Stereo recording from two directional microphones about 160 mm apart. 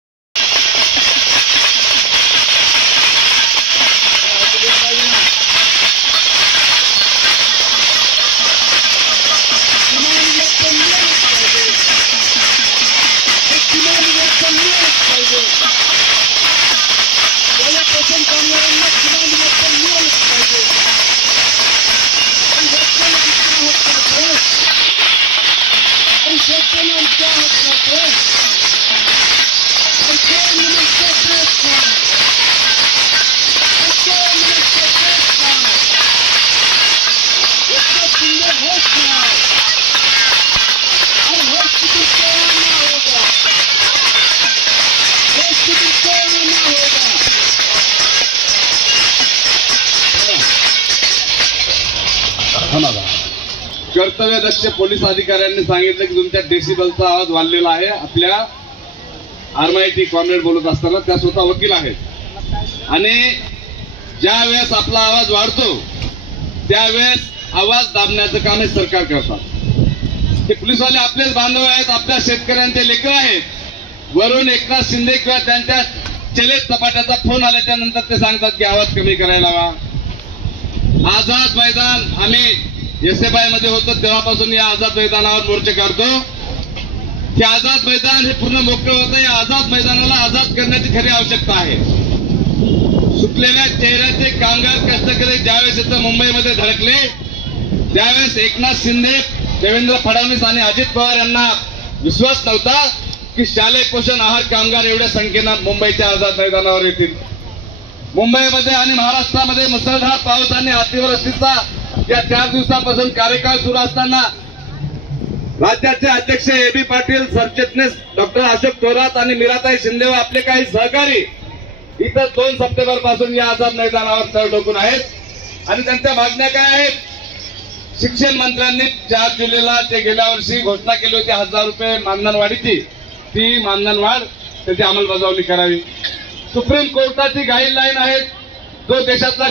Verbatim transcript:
कर्तव्यदक्ष police अधिकाऱ्यांनी सांगितलं की तुमच्या डेसिबलचा आवाज वाढलेला आहे. आपल्या आरमायटी कॉम्रेड बोलत असताना त्या स्वतः वकील आहेत आणि ज्या वेळेस आपला आवाज वाढतो त्यावेळेस आवाज दाबण्याचं काम हे सरकार करतात. हे पोलीसवाले आपलेच बांधव आहेत, आपल्या शेतकऱ्यांचे लेकर आहेत. वरून एकनाथ शिंदे किंवा त्यांच्या चलेत चपाट्याचा फोन आल्याच्या नंतर ते सांगतात की आवाज कमी करायला हवा. आझाद मैदान आम्ही एस एफ आय मध्ये होतो तेव्हापासून या आझाद मैदानावर मोर्चे काढतो. हे आझाद मैदान हे पूर्ण मोकळं होतं. या आझाद मैदानाला आझाद करण्याची खरी आवश्यकता आहे. सुटलेल्या चेहऱ्याचे कामगार कष्टकरी ज्यावेळेस इथं मुंबईमध्ये धडकले त्यावेळेस एकनाथ शिंदे, देवेंद्र फडणवीस आणि अजित पवार यांना विश्वास नव्हता की शालेय पोषण आहार कामगार एवढ्या संख्येनं मुंबईच्या आझाद मैदानावर येतील. मुंबईमध्ये आणि महाराष्ट्रामध्ये मुसळधार पाऊस आणि अतिवृष्टीचा या चार दिवसापासून कार्यकाळ सुरू असताना राज्याचे अध्यक्ष ए बी पाटील, सरचिटणीस डॉक्टर अशोक थोरात आणि मीराताई शिंदे व आपले काही सहकारी इथं दोन सप्टेंबर पासून या आझाद मैदानावर तळ ठोकून आहेत आणि त्यांच्या मागण्या काय आहेत. शिक्षण मंत्र्यांनी चार जुलैला ते गेल्या वर्षी घोषणा केली होती हजार रुपये मानधनवाढीची, ती मानधनवाढ त्याची अंमलबजावणी करावी. सुप्रीम कोर्टाची गाईडलाईन आहे जो देशातला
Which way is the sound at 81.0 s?
50° left (ahead or behind).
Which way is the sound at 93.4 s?
50° left (ahead or behind).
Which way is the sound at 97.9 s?
50° left (ahead or behind).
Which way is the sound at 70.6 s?
50° left (ahead or behind).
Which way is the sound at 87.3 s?
45° left (ahead or behind).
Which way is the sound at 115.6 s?
85° right.